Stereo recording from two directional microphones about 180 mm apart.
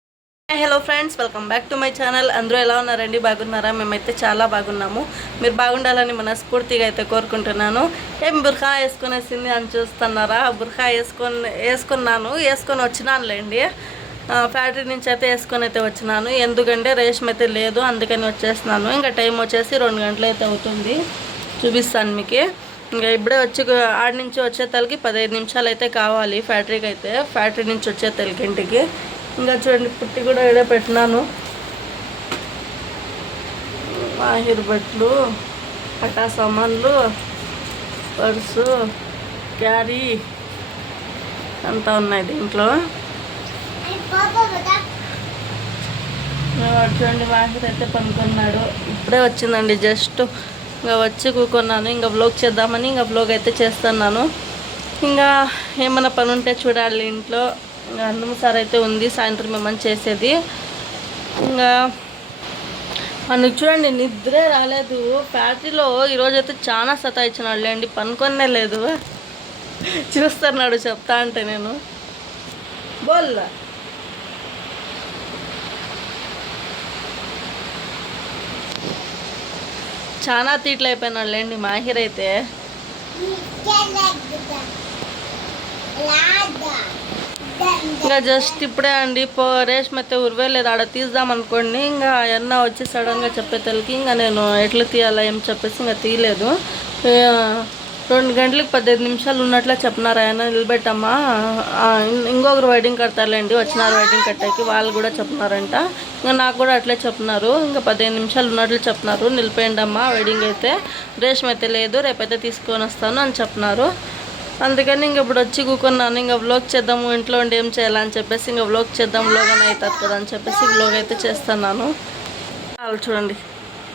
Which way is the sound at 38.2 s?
30° right (ahead or behind).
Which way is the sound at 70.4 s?
Centre (ahead or behind).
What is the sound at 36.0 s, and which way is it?
Speech, 25° right (ahead or behind).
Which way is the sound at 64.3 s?
45° right (ahead or behind).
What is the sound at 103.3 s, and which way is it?
A child's voice, 5° left (ahead or behind).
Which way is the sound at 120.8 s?
Centre (ahead or behind).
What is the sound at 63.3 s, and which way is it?
Speech, 5° right (ahead or behind).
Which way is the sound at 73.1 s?
45° right (ahead or behind).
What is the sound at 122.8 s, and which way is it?
Speech, centre (ahead or behind).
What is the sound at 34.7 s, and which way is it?
Speech, 30° right (ahead or behind).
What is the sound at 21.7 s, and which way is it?
Speech, 5° left (ahead or behind).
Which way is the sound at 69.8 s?
10° right (ahead or behind).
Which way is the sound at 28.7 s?
15° right (ahead or behind).